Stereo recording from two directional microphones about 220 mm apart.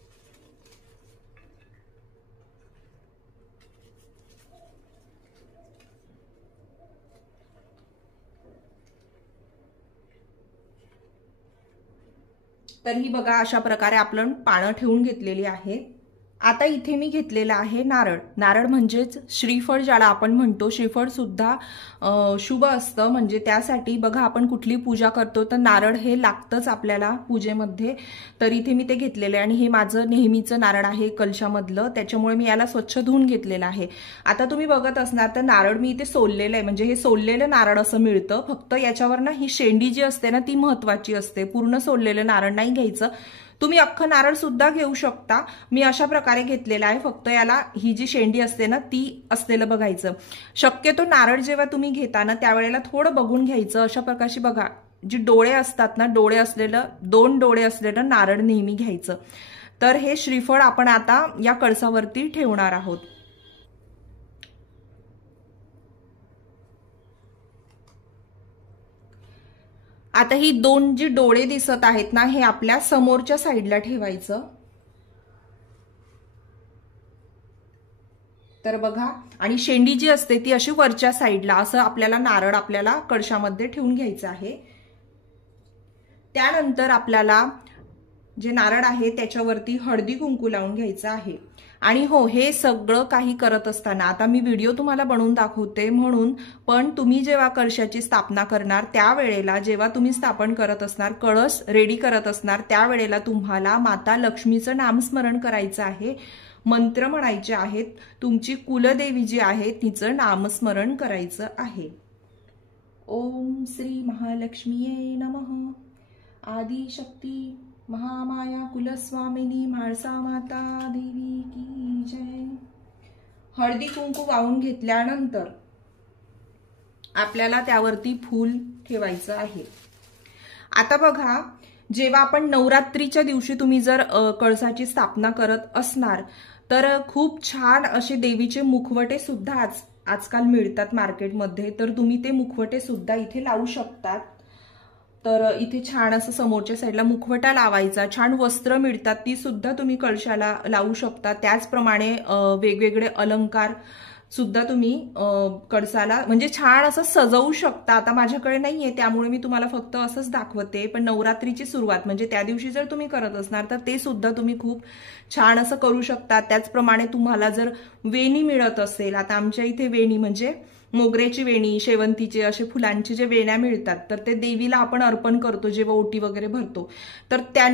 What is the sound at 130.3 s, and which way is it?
A woman's voice, 55° left (ahead or behind).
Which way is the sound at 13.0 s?
40° left (ahead or behind).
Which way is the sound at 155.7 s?
50° left (ahead or behind).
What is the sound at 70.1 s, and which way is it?
A woman's voice, 55° left (ahead or behind).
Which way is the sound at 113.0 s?
30° left (ahead or behind).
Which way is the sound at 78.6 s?
35° left (ahead or behind).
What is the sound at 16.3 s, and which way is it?
A woman's voice, 40° left (ahead or behind).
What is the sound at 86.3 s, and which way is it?
A woman's voice, 50° left (ahead or behind).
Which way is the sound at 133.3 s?
55° left (ahead or behind).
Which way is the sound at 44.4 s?
55° left (ahead or behind).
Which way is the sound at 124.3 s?
45° left (ahead or behind).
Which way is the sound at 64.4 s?
50° left (ahead or behind).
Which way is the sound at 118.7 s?
45° left (ahead or behind).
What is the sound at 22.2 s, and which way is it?
A woman's voice, 50° left (ahead or behind).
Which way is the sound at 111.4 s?
50° left (ahead or behind).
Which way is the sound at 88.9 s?
50° left (ahead or behind).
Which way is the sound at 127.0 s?
55° left (ahead or behind).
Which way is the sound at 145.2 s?
25° left (ahead or behind).